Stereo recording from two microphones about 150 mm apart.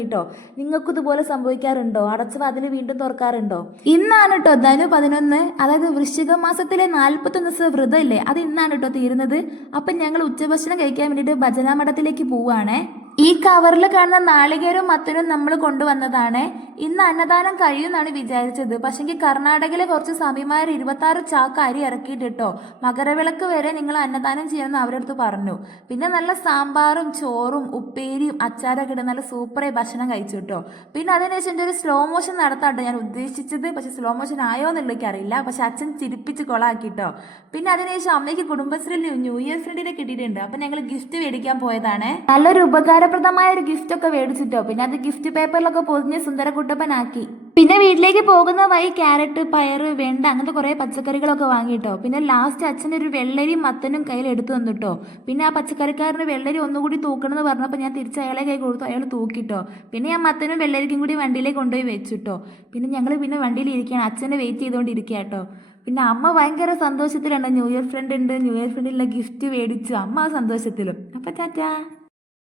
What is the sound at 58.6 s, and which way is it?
A woman's voice, 25° left (ahead or behind).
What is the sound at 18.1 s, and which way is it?
A woman's voice, 35° left (ahead or behind).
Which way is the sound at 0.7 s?
20° left (ahead or behind).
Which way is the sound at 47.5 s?
35° left (ahead or behind).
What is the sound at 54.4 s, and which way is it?
A woman's voice, 25° left (ahead or behind).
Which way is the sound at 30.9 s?
25° left (ahead or behind).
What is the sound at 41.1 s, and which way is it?
A woman's voice, 40° left (ahead or behind).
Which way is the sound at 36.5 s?
20° left (ahead or behind).